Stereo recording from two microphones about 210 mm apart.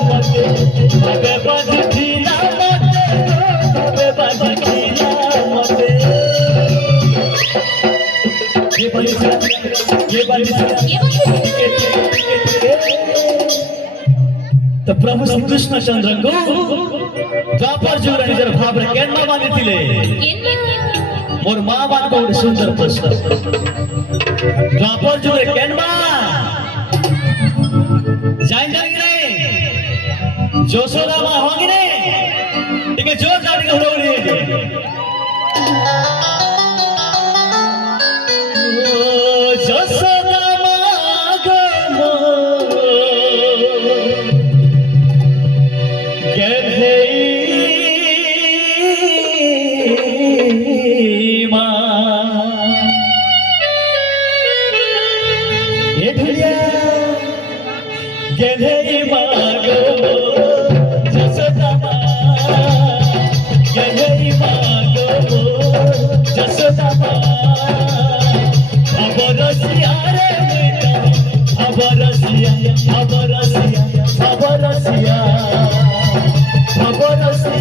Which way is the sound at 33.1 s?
25° right (ahead or behind).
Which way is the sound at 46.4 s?
25° right (ahead or behind).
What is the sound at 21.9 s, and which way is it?
Speech, 25° right (ahead or behind).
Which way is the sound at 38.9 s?
25° right (ahead or behind).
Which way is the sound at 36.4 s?
25° right (ahead or behind).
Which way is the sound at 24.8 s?
25° right (ahead or behind).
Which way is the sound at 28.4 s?
25° right (ahead or behind).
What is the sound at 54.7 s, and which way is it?
Music, 25° right (ahead or behind).